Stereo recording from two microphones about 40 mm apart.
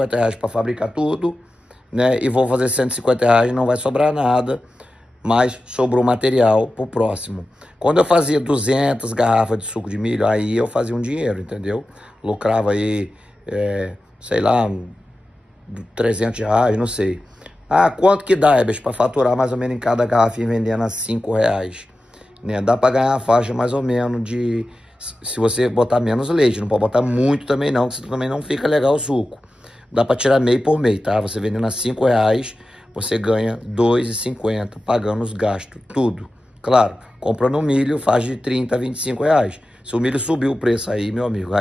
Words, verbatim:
cinquenta reais para fabricar tudo, né? E vou fazer cento e cinquenta reais, não vai sobrar nada, mas sobrou material pro próximo. Quando eu fazia duzentas garrafas de suco de milho, aí eu fazia um dinheiro, entendeu? Lucrava aí, é, sei lá, trezentos reais, não sei. Ah, quanto que dá, Herbert, para faturar mais ou menos em cada garrafinha vendendo a cinco reais? Né? Dá para ganhar a faixa mais ou menos de... Se você botar menos leite, não pode botar muito também não, que senão também não fica legal o suco. Dá para tirar meio por meio, tá? Você vendendo a cinco reais, você ganha dois reais e cinquenta centavos, pagando os gastos, tudo. Claro, comprando milho faz de trinta a vinte e cinco reais. Se o milho subiu o preço aí, meu amigo,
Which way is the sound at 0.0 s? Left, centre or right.
Right.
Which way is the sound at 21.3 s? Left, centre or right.
Right.